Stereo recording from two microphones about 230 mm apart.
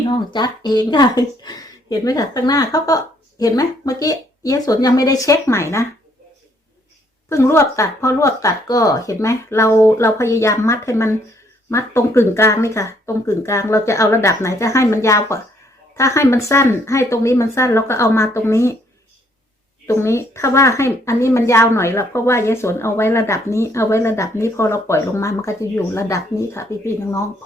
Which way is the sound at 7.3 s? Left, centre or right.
Centre.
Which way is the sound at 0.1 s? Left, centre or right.
Centre.